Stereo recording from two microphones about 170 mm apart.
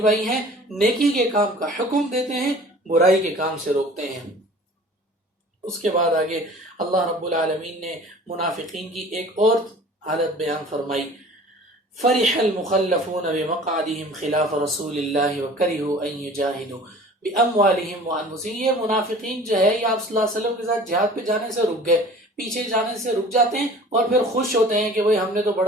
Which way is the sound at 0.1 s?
Centre (ahead or behind).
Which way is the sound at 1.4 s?
50° right (ahead or behind).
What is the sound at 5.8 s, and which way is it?
Speech, 45° right (ahead or behind).